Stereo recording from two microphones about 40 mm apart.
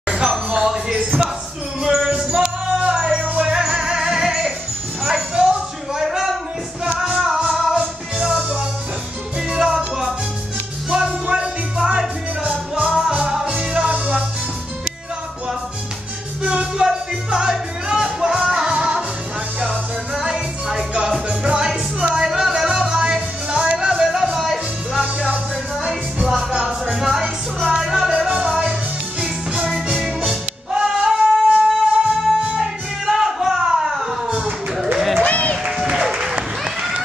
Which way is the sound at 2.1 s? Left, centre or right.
Right.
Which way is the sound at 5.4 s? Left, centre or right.
Centre.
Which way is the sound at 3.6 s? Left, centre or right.
Centre.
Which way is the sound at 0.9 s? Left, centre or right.
Right.